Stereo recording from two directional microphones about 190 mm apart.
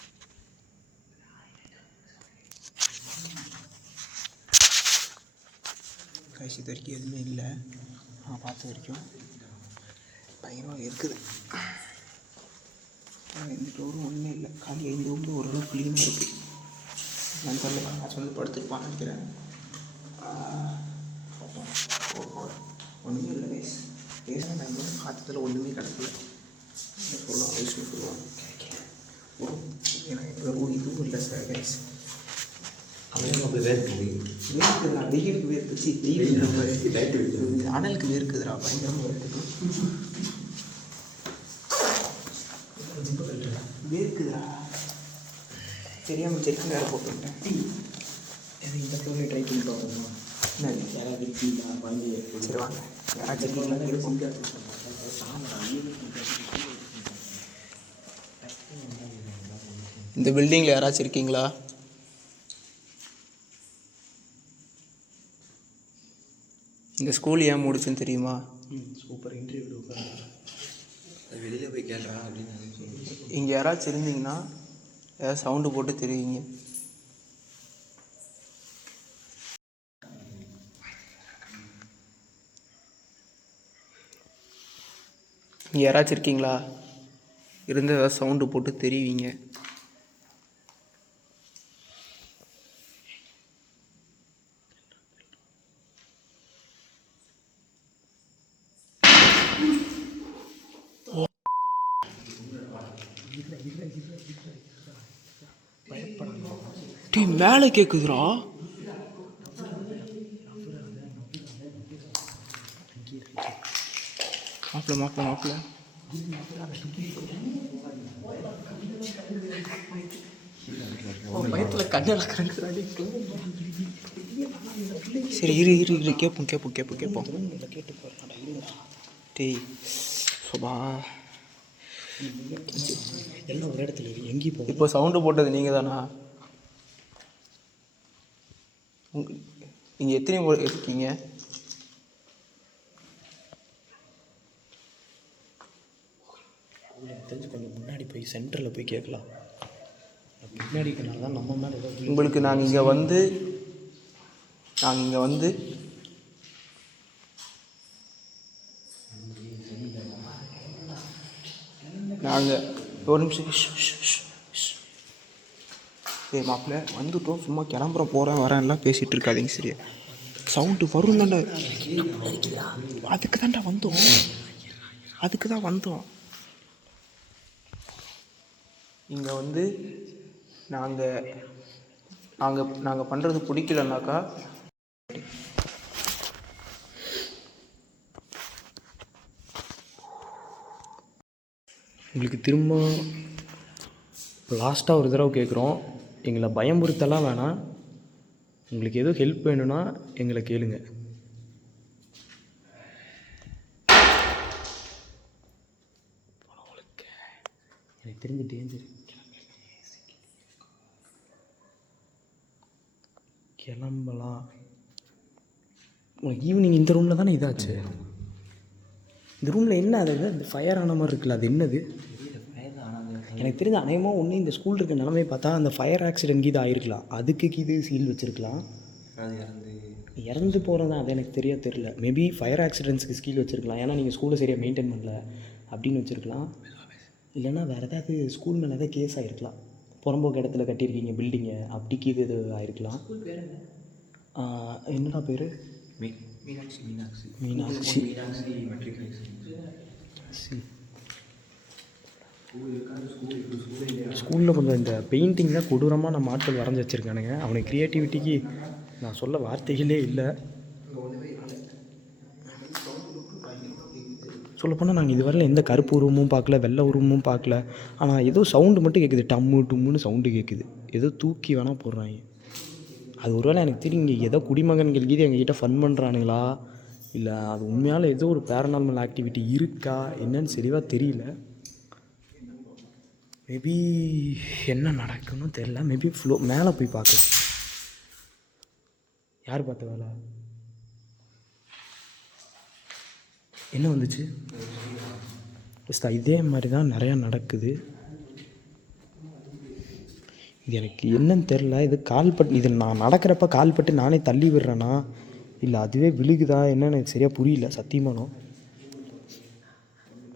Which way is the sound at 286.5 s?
20° left (ahead or behind).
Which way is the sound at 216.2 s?
45° left (ahead or behind).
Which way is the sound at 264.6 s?
15° left (ahead or behind).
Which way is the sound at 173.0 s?
45° right (ahead or behind).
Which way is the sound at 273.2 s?
30° left (ahead or behind).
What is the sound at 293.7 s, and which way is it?
Speech, 10° left (ahead or behind).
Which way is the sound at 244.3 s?
25° left (ahead or behind).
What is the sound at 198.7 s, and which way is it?
Speech, 5° left (ahead or behind).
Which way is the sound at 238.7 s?
35° left (ahead or behind).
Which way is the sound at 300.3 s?
35° left (ahead or behind).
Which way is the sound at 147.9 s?
50° right (ahead or behind).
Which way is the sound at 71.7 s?
60° right (ahead or behind).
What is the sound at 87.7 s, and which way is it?
A man's voice, 10° right (ahead or behind).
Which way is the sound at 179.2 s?
Centre (ahead or behind).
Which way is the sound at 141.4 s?
10° left (ahead or behind).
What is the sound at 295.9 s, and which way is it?
Speech, 15° left (ahead or behind).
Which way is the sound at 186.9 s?
50° right (ahead or behind).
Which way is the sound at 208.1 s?
15° left (ahead or behind).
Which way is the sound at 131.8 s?
5° right (ahead or behind).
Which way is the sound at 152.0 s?
10° right (ahead or behind).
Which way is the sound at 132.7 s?
15° right (ahead or behind).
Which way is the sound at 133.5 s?
60° right (ahead or behind).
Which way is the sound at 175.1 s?
35° right (ahead or behind).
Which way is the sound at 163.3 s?
30° right (ahead or behind).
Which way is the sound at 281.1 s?
15° left (ahead or behind).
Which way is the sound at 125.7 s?
25° right (ahead or behind).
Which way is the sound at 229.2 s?
60° left (ahead or behind).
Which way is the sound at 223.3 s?
35° left (ahead or behind).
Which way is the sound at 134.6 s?
15° right (ahead or behind).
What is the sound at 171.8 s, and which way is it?
Speech, 30° right (ahead or behind).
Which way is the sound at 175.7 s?
10° right (ahead or behind).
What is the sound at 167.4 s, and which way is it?
Speech, 25° right (ahead or behind).